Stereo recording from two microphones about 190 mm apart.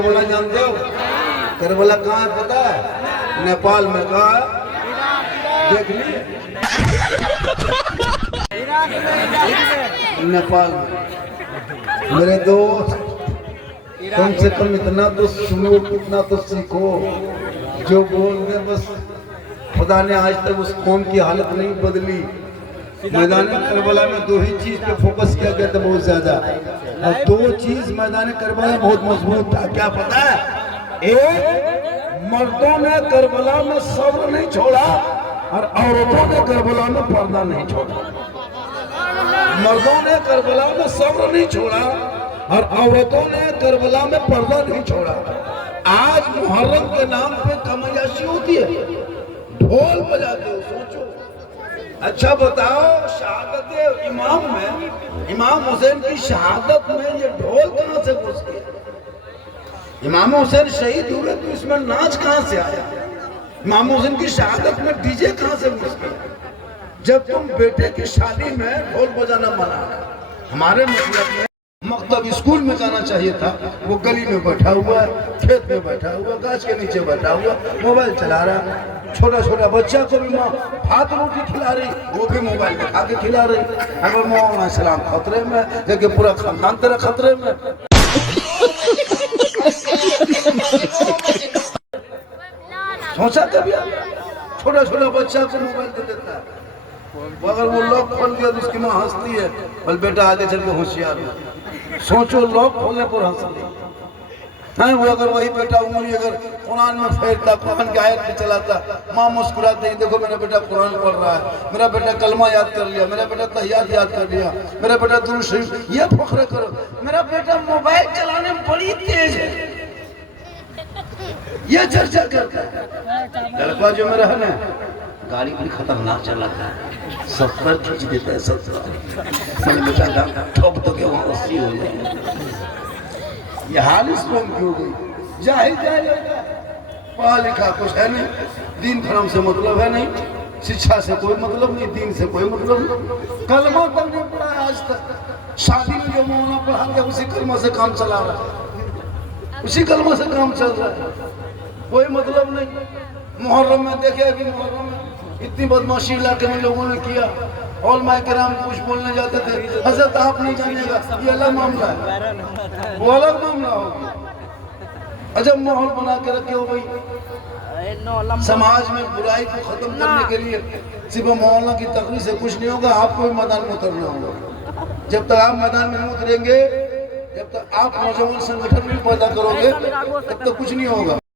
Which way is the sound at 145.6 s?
50° right (ahead or behind).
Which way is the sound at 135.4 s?
50° right (ahead or behind).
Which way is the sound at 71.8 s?
55° right (ahead or behind).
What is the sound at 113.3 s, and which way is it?
A man's voice, 55° right (ahead or behind).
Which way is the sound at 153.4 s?
55° right (ahead or behind).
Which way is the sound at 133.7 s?
50° right (ahead or behind).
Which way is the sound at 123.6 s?
55° right (ahead or behind).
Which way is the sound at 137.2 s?
50° right (ahead or behind).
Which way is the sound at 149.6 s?
50° right (ahead or behind).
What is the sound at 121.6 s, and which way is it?
A man's voice, 55° right (ahead or behind).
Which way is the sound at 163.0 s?
50° right (ahead or behind).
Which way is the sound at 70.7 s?
50° left (ahead or behind).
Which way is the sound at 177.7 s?
55° right (ahead or behind).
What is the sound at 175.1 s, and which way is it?
A man's voice, 60° right (ahead or behind).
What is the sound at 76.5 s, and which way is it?
A man's voice, 55° right (ahead or behind).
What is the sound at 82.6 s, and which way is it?
A man's voice, 55° right (ahead or behind).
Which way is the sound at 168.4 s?
50° right (ahead or behind).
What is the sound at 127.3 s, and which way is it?
A man's voice, 55° right (ahead or behind).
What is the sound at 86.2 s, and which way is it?
Speech, 50° right (ahead or behind).